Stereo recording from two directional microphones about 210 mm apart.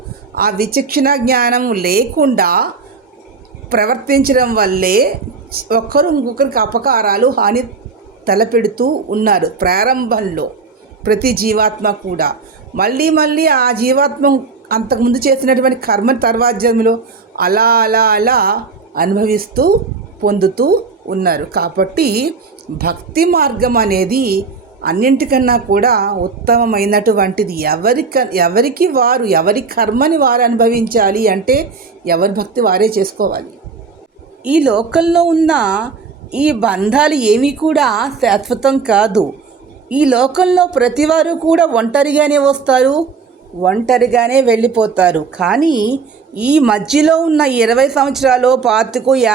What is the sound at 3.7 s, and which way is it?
A man's voice, 45° right (ahead or behind).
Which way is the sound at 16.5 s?
45° right (ahead or behind).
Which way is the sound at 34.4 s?
5° right (ahead or behind).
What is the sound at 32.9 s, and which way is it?
A woman's voice, 45° right (ahead or behind).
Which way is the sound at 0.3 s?
45° right (ahead or behind).